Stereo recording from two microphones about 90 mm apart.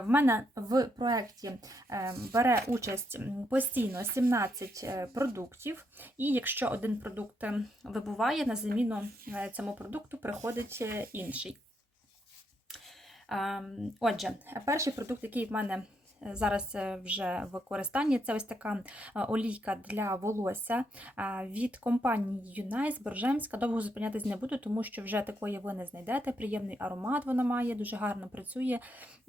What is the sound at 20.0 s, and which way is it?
Speech, 30° right (ahead or behind).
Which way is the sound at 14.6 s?
35° right (ahead or behind).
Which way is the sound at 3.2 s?
20° right (ahead or behind).